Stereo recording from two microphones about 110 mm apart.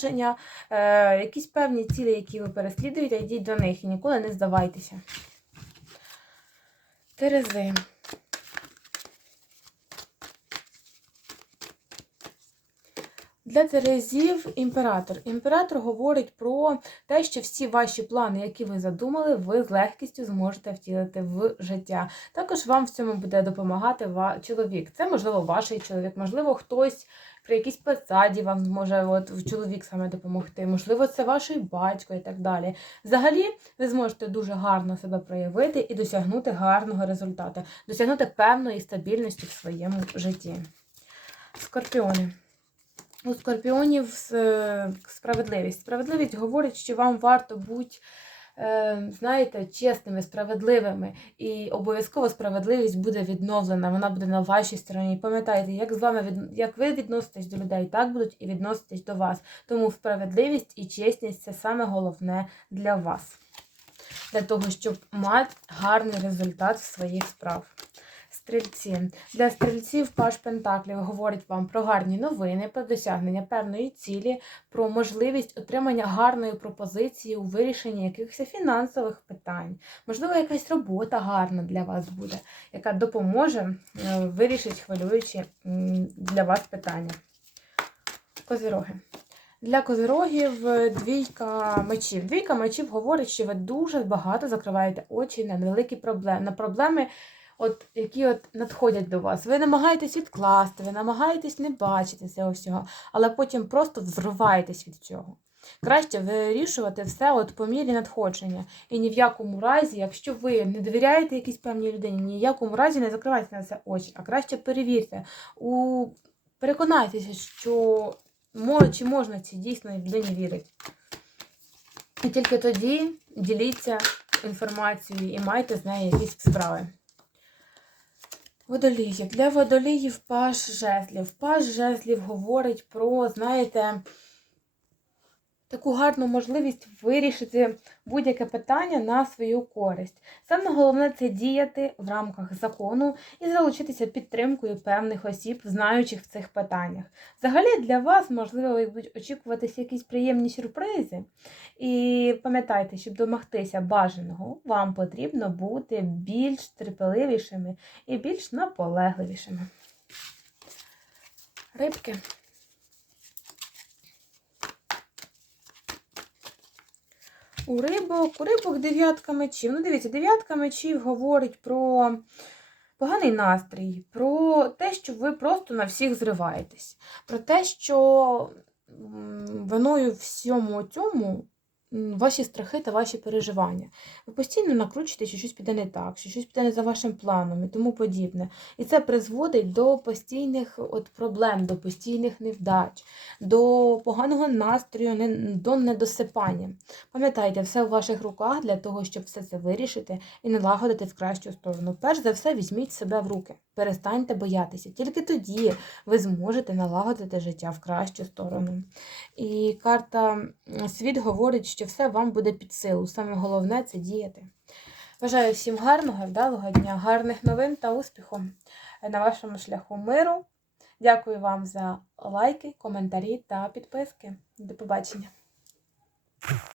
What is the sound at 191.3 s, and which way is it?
Speech, 25° right (ahead or behind).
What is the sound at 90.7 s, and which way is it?
Speech, 30° right (ahead or behind).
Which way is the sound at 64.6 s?
25° right (ahead or behind).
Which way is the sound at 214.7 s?
45° right (ahead or behind).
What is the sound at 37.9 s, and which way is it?
A woman's voice, 15° right (ahead or behind).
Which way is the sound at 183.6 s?
50° right (ahead or behind).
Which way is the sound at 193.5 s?
55° right (ahead or behind).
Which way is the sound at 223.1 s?
25° right (ahead or behind).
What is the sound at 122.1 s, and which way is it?
Speech, 20° right (ahead or behind).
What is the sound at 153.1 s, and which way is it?
Speech, 5° right (ahead or behind).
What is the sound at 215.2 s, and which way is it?
Speech, 30° right (ahead or behind).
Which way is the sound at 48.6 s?
15° right (ahead or behind).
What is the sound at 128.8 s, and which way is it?
Speech, 30° right (ahead or behind).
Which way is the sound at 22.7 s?
25° right (ahead or behind).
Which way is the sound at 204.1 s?
30° right (ahead or behind).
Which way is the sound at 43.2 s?
20° right (ahead or behind).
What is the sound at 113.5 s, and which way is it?
Speech, 20° right (ahead or behind).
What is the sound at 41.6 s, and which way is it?
Speech, 10° right (ahead or behind).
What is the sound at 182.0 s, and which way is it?
Speech, 45° right (ahead or behind).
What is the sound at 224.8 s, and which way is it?
Speech, 35° right (ahead or behind).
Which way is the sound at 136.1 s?
15° right (ahead or behind).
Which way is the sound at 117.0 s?
30° right (ahead or behind).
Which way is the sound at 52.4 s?
25° right (ahead or behind).